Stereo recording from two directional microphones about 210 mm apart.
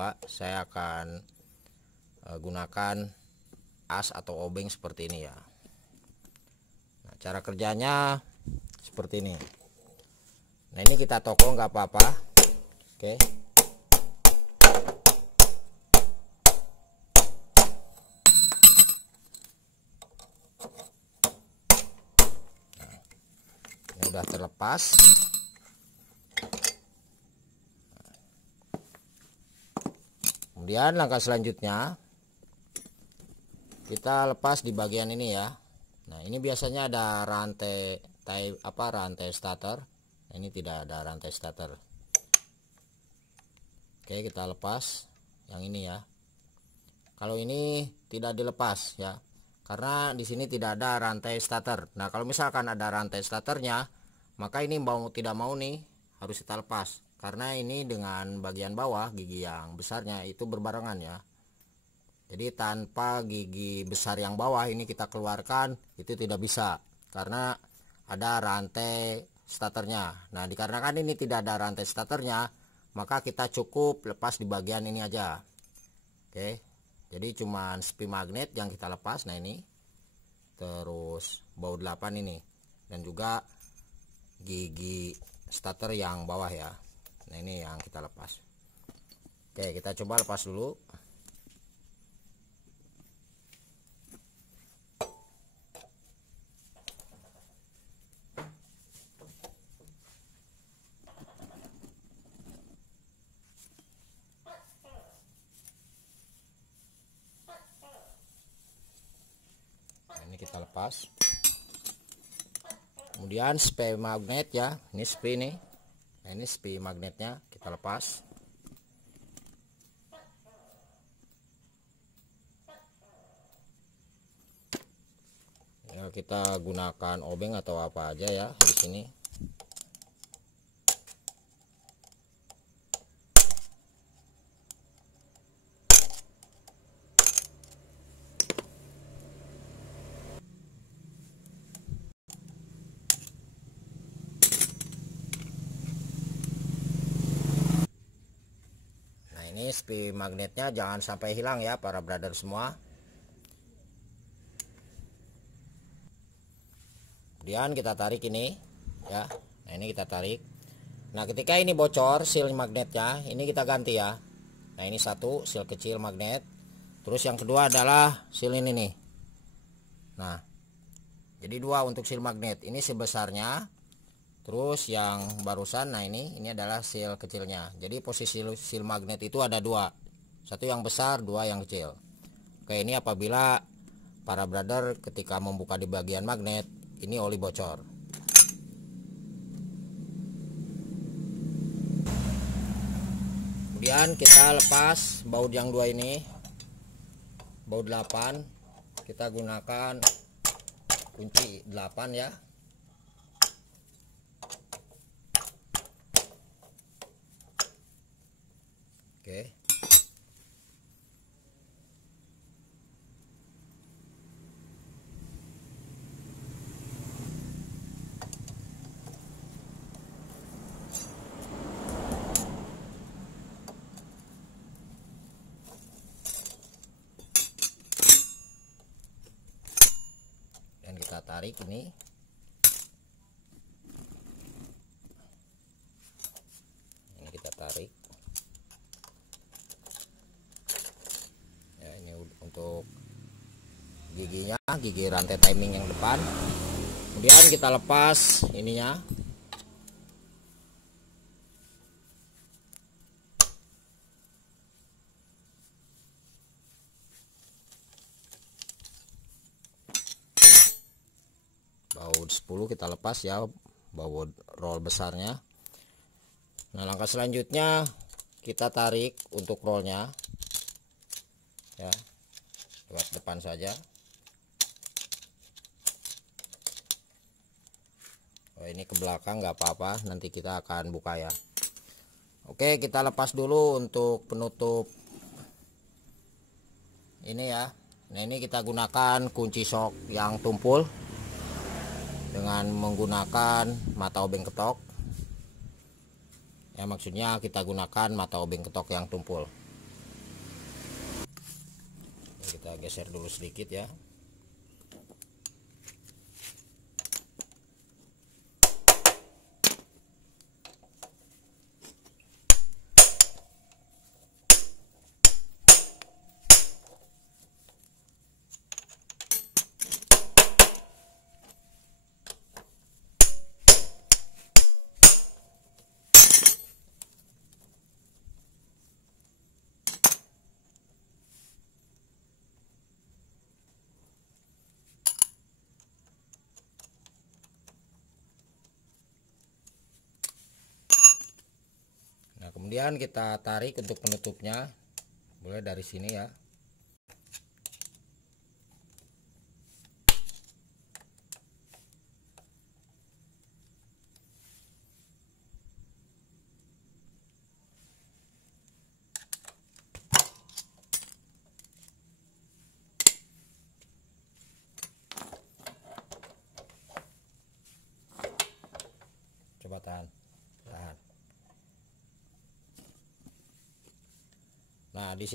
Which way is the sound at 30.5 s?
15° left (ahead or behind).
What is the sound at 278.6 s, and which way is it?
Speech, 40° left (ahead or behind).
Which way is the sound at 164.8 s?
20° left (ahead or behind).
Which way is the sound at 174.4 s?
25° left (ahead or behind).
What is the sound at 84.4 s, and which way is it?
Speech, 15° left (ahead or behind).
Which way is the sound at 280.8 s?
10° left (ahead or behind).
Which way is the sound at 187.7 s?
20° left (ahead or behind).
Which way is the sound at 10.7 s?
15° left (ahead or behind).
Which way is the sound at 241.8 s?
25° left (ahead or behind).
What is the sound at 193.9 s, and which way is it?
Speech, 35° left (ahead or behind).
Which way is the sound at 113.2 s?
30° left (ahead or behind).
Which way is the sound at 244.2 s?
15° left (ahead or behind).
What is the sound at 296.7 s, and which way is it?
Speech, 30° left (ahead or behind).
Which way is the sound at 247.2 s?
25° left (ahead or behind).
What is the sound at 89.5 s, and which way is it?
Speech, 15° left (ahead or behind).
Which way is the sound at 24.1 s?
20° left (ahead or behind).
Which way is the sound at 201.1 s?
40° left (ahead or behind).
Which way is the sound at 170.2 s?
15° left (ahead or behind).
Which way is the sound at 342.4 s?
45° left (ahead or behind).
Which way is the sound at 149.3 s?
15° left (ahead or behind).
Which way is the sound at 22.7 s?
25° left (ahead or behind).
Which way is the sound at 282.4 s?
20° left (ahead or behind).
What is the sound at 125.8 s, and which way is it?
Speech, 30° left (ahead or behind).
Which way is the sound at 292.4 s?
15° left (ahead or behind).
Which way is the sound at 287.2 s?
20° left (ahead or behind).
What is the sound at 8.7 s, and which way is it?
Speech, 10° left (ahead or behind).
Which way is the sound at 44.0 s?
25° left (ahead or behind).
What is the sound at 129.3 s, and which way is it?
Computer keyboard, centre (ahead or behind).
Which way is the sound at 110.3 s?
30° left (ahead or behind).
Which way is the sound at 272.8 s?
40° left (ahead or behind).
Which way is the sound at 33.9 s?
20° left (ahead or behind).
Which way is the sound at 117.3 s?
10° left (ahead or behind).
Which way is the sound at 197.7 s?
40° left (ahead or behind).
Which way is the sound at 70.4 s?
15° left (ahead or behind).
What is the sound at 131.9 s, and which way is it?
Tick-tock, centre (ahead or behind).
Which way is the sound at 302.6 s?
30° left (ahead or behind).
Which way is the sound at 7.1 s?
Centre (ahead or behind).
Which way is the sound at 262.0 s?
25° left (ahead or behind).